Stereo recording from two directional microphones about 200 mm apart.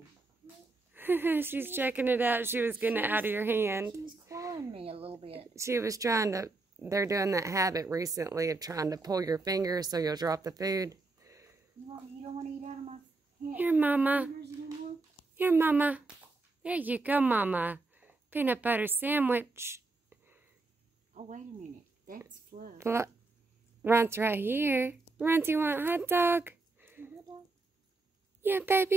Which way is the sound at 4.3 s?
15° right (ahead or behind).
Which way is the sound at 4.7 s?
30° right (ahead or behind).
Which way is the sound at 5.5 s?
15° right (ahead or behind).